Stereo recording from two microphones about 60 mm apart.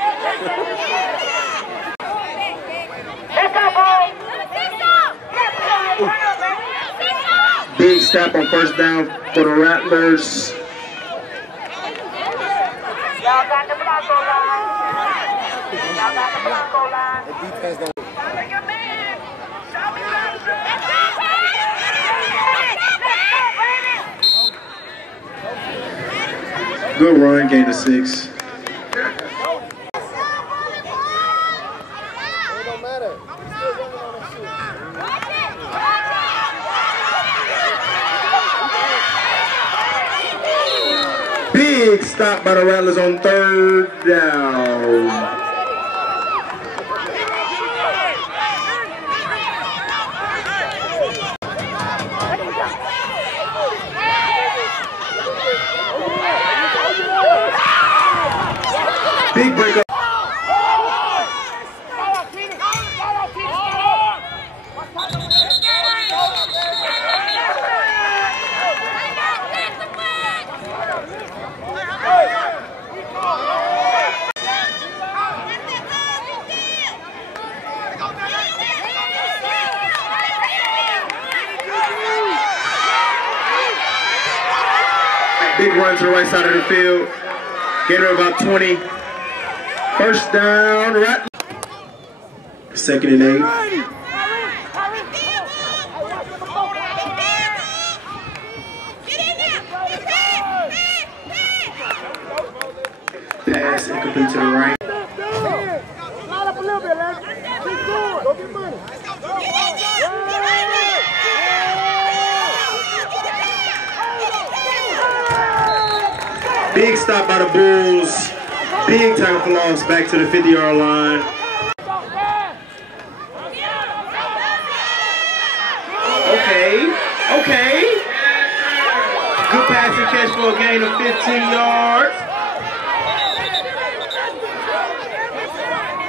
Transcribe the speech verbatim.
Big step on first down for the Rattlers. Y'all got the block goal line. Y'all got the block goal line. The defense don't. Good run, gain of six. It don't matter. Still running on that shit. Big stop by the Rattlers on third down. Big break up. Big run to the right side of the field. Get her about twenty. First down, right. Second and eight. Pass incomplete to the right. Slide up a little bit, lad. Keep going. Go get money. Big stop by the Bulls. Big tackle for loss back to the fifty yard line. Okay, okay. Good pass and catch for a gain of fifteen yards.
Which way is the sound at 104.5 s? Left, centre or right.
Right.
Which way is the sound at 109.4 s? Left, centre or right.
Right.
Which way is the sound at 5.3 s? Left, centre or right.
Left.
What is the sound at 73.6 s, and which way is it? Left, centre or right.
Run, left.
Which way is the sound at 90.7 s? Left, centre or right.
Left.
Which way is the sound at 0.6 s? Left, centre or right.
Left.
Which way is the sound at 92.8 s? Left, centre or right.
Right.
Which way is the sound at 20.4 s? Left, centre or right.
Left.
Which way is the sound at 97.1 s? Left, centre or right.
Right.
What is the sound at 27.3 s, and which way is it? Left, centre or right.
Speech, centre.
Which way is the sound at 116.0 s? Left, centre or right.
Right.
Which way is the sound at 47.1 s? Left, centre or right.
Left.